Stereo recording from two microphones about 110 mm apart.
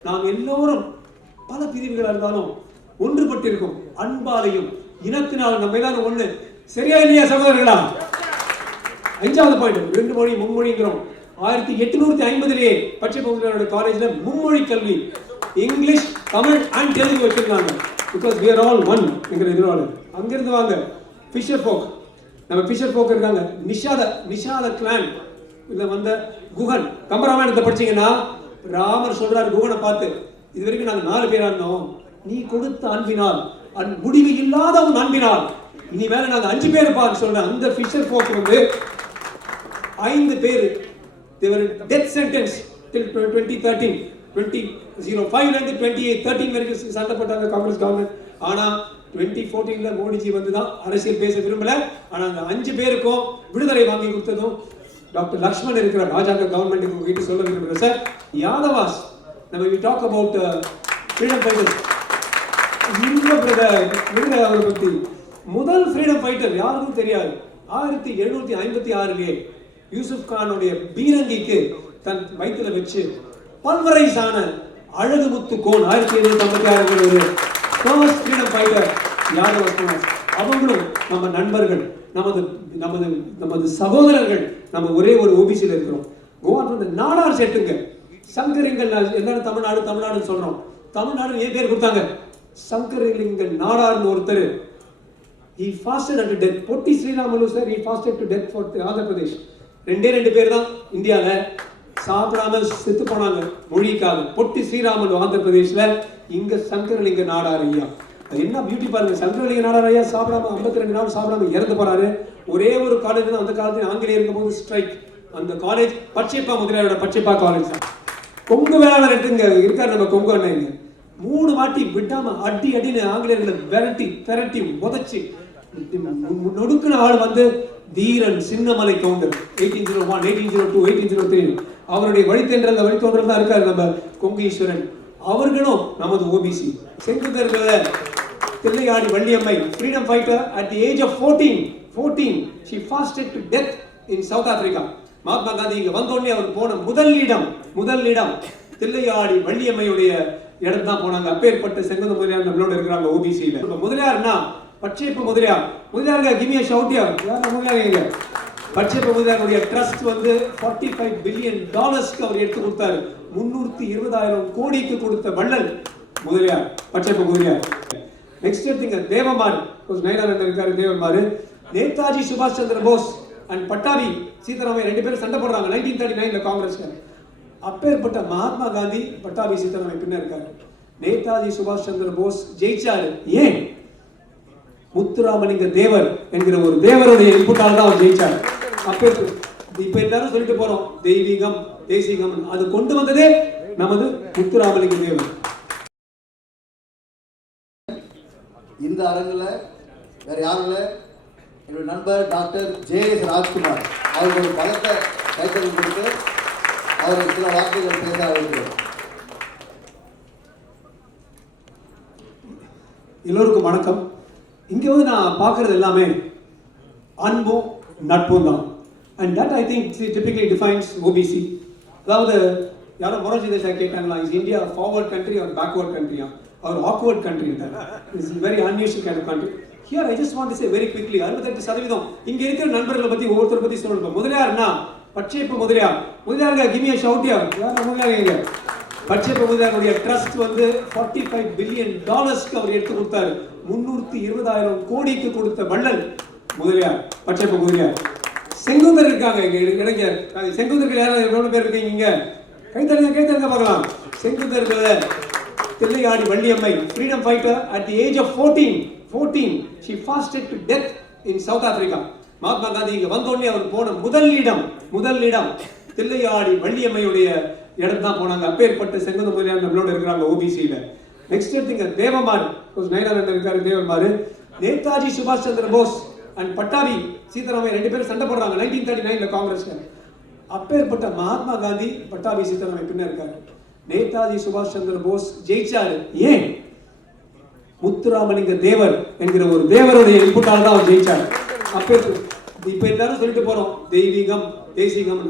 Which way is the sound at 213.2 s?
30° left (ahead or behind).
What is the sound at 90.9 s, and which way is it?
A man's voice, 30° left (ahead or behind).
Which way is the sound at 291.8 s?
25° left (ahead or behind).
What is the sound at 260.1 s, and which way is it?
A man's voice, 30° left (ahead or behind).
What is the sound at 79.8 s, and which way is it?
A man's voice, 40° left (ahead or behind).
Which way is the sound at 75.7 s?
45° left (ahead or behind).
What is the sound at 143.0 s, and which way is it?
A man's voice, 30° left (ahead or behind).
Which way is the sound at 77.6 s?
40° left (ahead or behind).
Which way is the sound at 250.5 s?
30° left (ahead or behind).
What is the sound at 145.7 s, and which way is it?
A man's voice, 30° left (ahead or behind).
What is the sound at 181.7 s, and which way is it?
A man's voice, 30° left (ahead or behind).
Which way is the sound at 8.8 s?
30° left (ahead or behind).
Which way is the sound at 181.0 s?
30° left (ahead or behind).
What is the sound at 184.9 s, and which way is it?
A man's voice, 30° left (ahead or behind).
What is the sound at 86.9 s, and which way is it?
A man's voice, 30° left (ahead or behind).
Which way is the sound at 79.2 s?
45° left (ahead or behind).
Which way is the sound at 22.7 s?
30° left (ahead or behind).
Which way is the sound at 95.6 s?
30° left (ahead or behind).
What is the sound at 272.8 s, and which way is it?
A woman's voice, 30° left (ahead or behind).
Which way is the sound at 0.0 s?
30° left (ahead or behind).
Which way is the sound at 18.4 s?
30° left (ahead or behind).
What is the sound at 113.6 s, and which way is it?
Speech, 30° left (ahead or behind).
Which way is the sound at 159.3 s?
30° left (ahead or behind).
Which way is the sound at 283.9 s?
30° left (ahead or behind).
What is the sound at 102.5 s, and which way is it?
A man's voice, 30° left (ahead or behind).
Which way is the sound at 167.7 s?
10° left (ahead or behind).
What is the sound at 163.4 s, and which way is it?
Speech, 30° left (ahead or behind).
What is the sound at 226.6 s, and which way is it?
A woman's voice, 30° left (ahead or behind).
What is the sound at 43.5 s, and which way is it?
A man's voice, 30° left (ahead or behind).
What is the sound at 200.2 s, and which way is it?
Speech, 45° left (ahead or behind).